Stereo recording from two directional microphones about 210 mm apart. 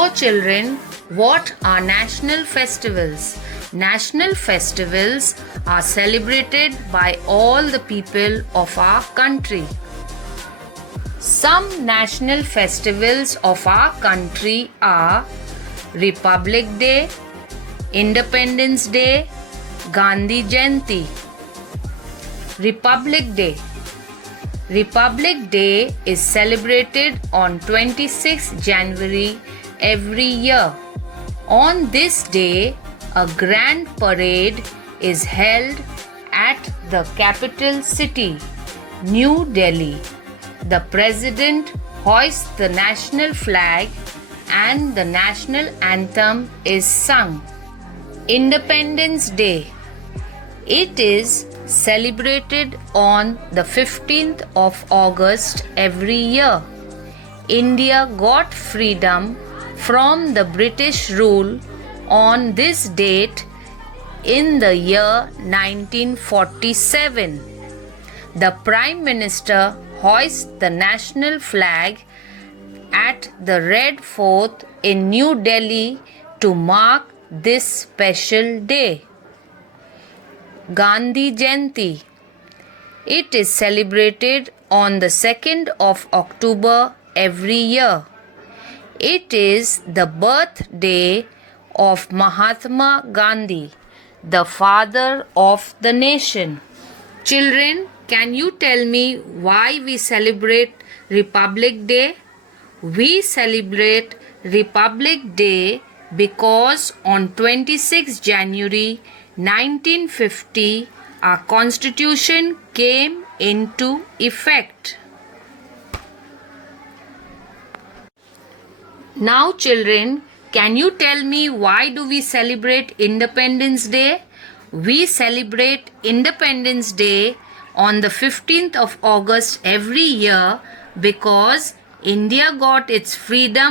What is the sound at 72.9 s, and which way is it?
A woman's voice, 45° right (ahead or behind).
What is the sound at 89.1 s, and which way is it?
A woman's voice, 45° right (ahead or behind).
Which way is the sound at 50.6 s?
35° right (ahead or behind).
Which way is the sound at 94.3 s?
Centre (ahead or behind).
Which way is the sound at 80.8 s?
45° right (ahead or behind).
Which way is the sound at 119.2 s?
30° right (ahead or behind).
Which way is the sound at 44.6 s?
45° right (ahead or behind).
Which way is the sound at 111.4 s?
50° right (ahead or behind).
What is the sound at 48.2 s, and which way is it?
A woman's voice, 35° right (ahead or behind).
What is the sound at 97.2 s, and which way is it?
A woman's voice, 40° right (ahead or behind).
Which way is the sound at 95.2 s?
30° left (ahead or behind).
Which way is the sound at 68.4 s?
45° right (ahead or behind).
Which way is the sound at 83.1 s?
45° right (ahead or behind).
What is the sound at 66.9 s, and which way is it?
A woman's voice, 45° right (ahead or behind).